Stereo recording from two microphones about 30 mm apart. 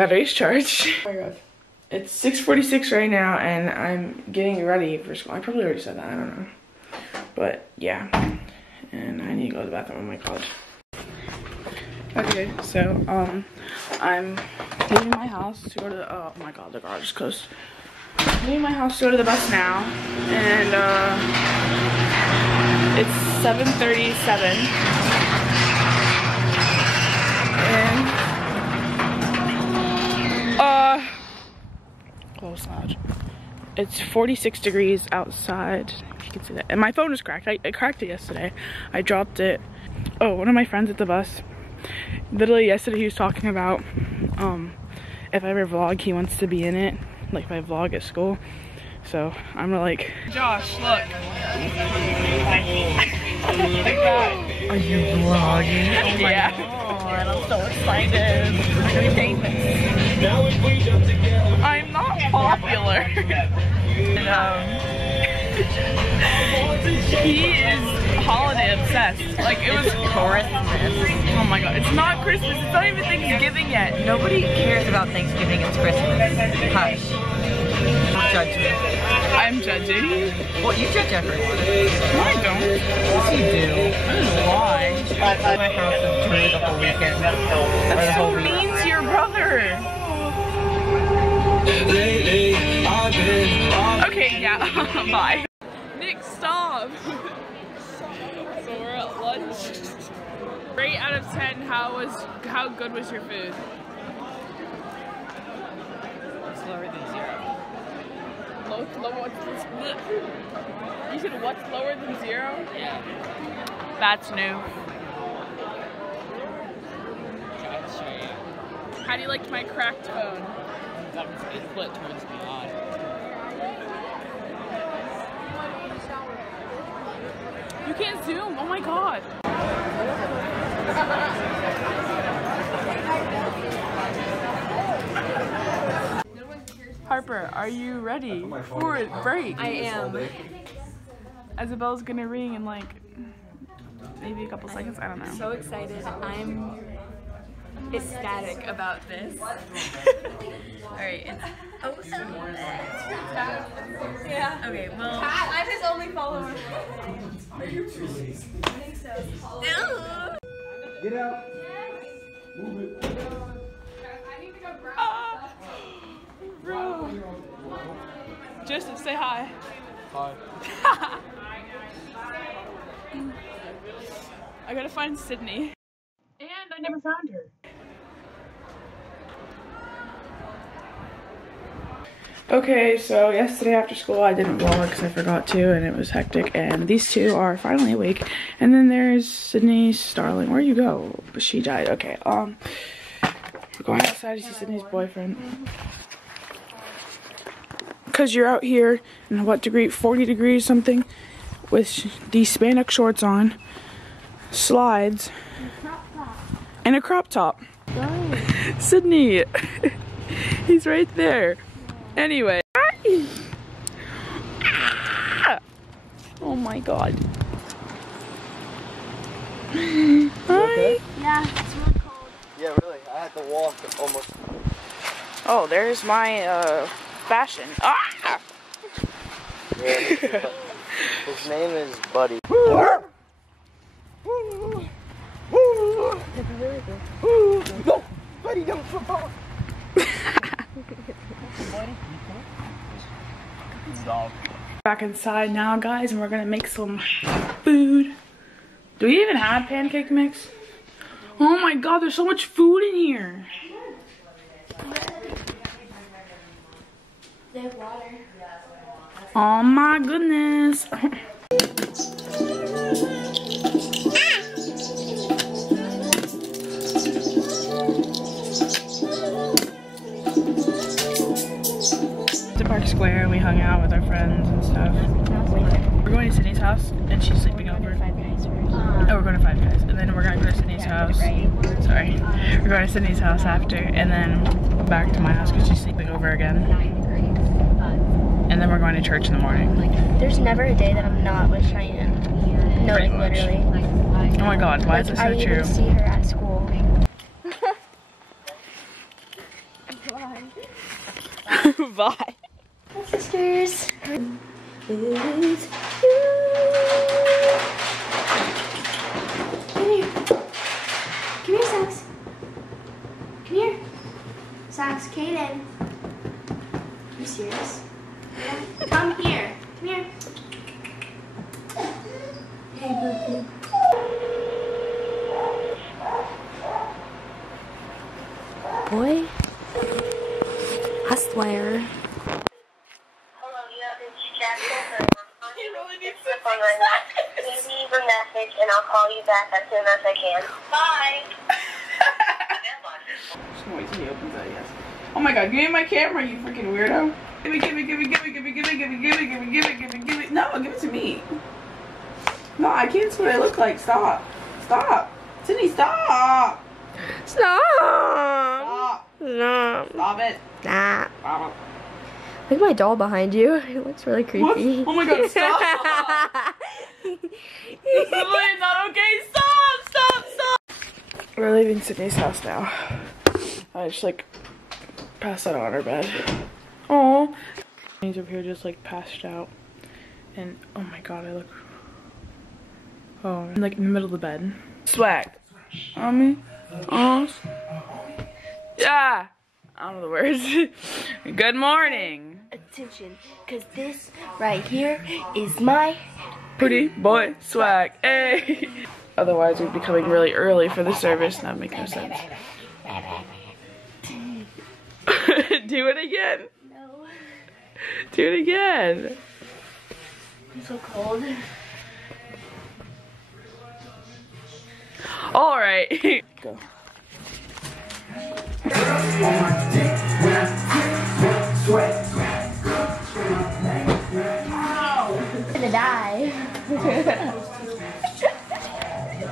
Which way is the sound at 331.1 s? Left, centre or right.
Left.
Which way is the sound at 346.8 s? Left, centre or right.
Centre.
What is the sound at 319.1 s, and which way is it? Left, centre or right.
A child's voice, centre.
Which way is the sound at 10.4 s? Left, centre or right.
Left.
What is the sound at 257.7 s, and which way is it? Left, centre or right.
A woman's voice, centre.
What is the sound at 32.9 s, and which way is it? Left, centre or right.
Speech, centre.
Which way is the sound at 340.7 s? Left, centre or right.
Right.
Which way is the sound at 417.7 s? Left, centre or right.
Centre.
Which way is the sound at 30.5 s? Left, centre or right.
Centre.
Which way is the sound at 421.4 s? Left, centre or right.
Centre.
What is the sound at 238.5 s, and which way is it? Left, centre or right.
A woman's voice, centre.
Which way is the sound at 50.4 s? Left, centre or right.
Right.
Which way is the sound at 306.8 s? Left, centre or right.
Centre.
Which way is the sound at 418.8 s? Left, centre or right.
Centre.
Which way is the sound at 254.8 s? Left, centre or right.
Right.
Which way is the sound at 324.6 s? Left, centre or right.
Centre.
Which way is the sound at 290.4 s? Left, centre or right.
Centre.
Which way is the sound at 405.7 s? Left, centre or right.
Right.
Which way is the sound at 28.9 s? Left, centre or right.
Left.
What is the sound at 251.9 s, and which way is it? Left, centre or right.
Speech, centre.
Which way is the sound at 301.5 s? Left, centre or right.
Centre.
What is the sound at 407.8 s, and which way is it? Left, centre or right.
Speech, right.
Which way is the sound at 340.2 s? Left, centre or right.
Centre.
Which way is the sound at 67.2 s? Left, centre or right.
Right.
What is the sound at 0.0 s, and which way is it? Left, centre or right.
Speech, centre.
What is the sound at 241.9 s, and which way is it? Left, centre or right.
Speech, right.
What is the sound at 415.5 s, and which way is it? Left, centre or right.
Speech, centre.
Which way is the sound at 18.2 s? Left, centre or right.
Right.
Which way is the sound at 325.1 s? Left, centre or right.
Centre.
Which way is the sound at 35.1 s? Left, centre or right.
Left.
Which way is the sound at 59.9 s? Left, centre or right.
Centre.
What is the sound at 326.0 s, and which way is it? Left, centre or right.
Bow-wow, centre.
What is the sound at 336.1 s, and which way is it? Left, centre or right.
A woman's voice, centre.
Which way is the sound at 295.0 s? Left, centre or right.
Centre.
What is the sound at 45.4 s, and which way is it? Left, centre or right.
Speech, centre.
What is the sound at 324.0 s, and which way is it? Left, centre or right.
Telephone dialing, centre.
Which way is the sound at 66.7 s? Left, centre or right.
Centre.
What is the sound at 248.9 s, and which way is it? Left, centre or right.
A woman's voice, right.